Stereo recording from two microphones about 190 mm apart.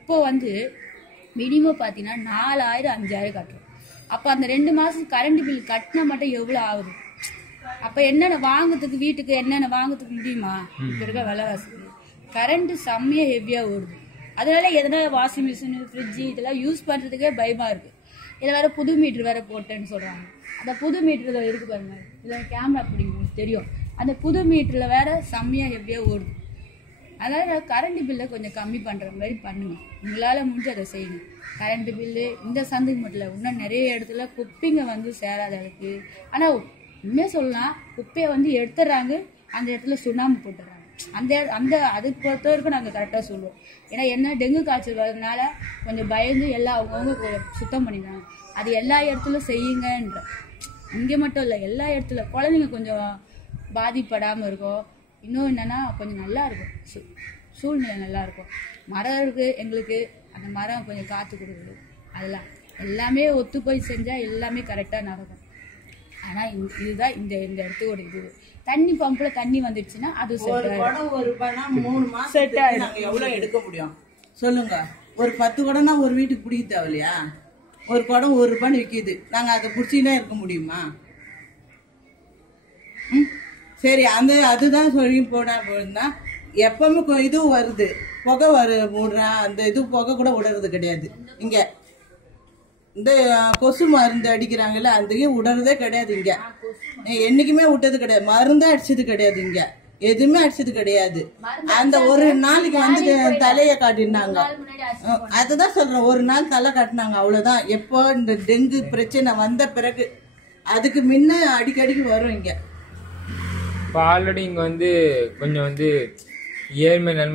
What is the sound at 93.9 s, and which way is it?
A woman's voice, 55° left (ahead or behind).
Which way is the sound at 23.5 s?
50° left (ahead or behind).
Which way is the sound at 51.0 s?
50° left (ahead or behind).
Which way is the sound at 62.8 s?
50° left (ahead or behind).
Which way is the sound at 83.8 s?
50° left (ahead or behind).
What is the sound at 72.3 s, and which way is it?
A man's voice, 45° left (ahead or behind).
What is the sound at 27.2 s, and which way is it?
A woman's voice, 50° left (ahead or behind).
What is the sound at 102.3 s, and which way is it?
A woman's voice, 60° left (ahead or behind).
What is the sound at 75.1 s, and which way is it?
A man's voice, 50° left (ahead or behind).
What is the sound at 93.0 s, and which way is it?
Speech, 60° left (ahead or behind).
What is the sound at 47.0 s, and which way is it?
Speech, 50° left (ahead or behind).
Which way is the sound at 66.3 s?
50° left (ahead or behind).